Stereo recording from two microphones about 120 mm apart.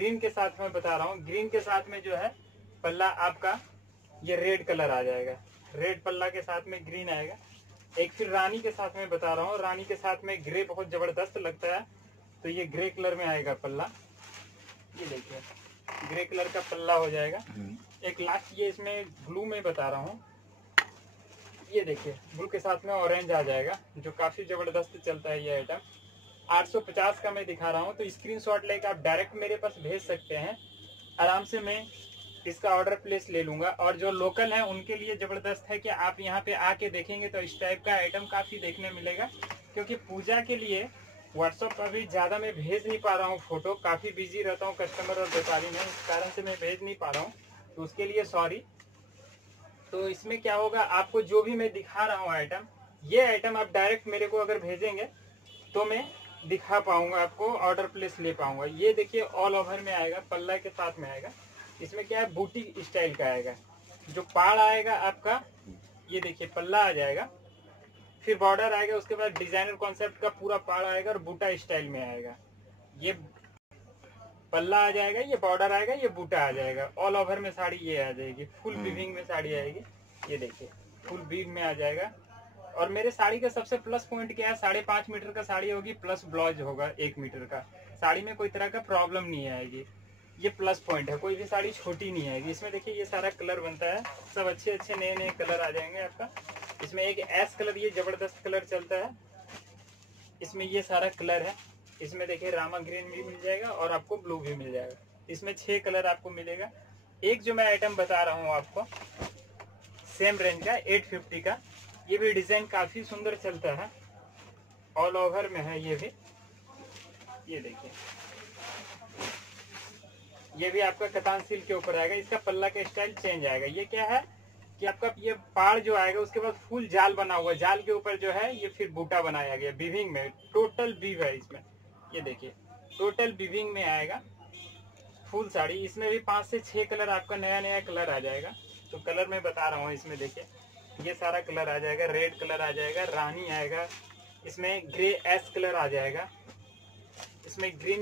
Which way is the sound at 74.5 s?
45° right (ahead or behind).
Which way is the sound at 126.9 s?
35° right (ahead or behind).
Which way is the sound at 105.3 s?
35° right (ahead or behind).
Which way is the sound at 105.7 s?
45° right (ahead or behind).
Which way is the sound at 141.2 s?
15° right (ahead or behind).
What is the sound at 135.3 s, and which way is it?
Speech, 35° right (ahead or behind).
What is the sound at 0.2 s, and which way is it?
Speech, 40° right (ahead or behind).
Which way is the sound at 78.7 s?
5° right (ahead or behind).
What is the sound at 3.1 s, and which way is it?
Speech, 35° right (ahead or behind).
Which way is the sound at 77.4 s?
25° right (ahead or behind).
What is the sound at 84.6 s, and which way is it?
Speech, 35° right (ahead or behind).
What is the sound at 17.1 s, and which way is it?
Speech, 45° right (ahead or behind).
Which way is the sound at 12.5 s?
40° right (ahead or behind).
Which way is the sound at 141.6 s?
35° right (ahead or behind).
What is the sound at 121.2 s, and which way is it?
Speech, 35° right (ahead or behind).